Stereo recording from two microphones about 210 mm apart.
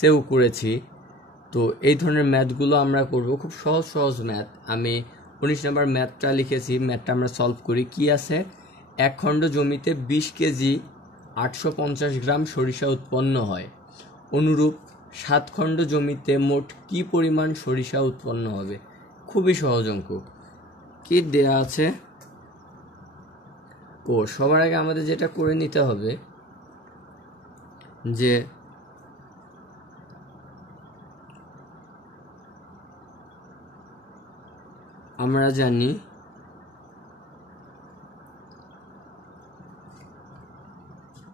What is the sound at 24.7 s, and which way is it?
Speech, 55° left (ahead or behind).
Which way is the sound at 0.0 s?
50° left (ahead or behind).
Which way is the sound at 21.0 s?
40° left (ahead or behind).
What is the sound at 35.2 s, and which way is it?
Speech, 40° left (ahead or behind).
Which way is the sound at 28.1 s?
45° left (ahead or behind).